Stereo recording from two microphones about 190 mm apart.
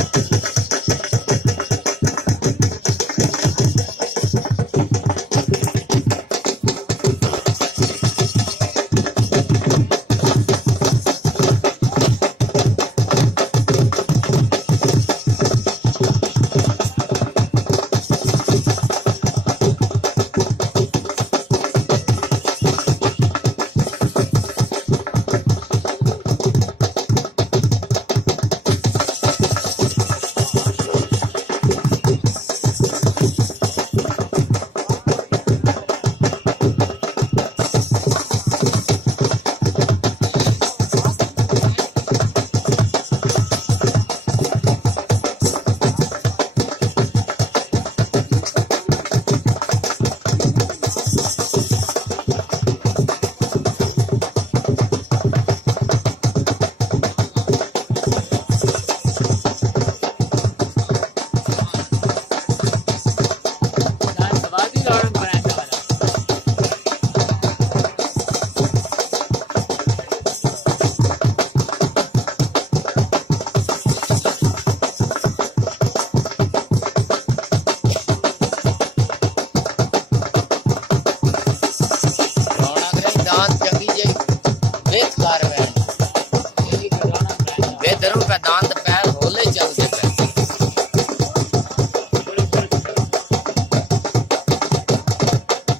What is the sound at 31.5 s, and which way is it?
Music, 35° left (ahead or behind).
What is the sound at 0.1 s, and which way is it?
Music, 60° left (ahead or behind).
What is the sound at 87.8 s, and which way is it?
Music, 10° left (ahead or behind).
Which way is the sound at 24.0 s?
30° left (ahead or behind).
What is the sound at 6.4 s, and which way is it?
Music, 30° left (ahead or behind).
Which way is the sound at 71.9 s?
30° left (ahead or behind).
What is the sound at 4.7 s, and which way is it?
Music, 45° left (ahead or behind).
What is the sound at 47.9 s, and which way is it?
Music, 35° left (ahead or behind).